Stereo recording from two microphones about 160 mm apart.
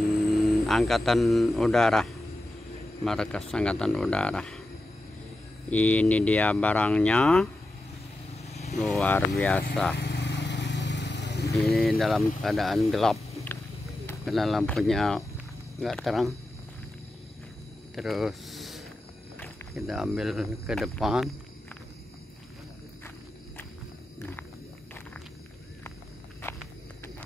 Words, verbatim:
Angkatan Udara, markas Angkatan Udara. Ini dia barangnya, luar biasa. Ini dalam keadaan gelap karena lampunya nggak terang. Terus kita ambil ke depan.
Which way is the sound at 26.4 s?
15° left (ahead or behind).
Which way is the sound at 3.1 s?
5° left (ahead or behind).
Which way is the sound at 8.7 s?
5° left (ahead or behind).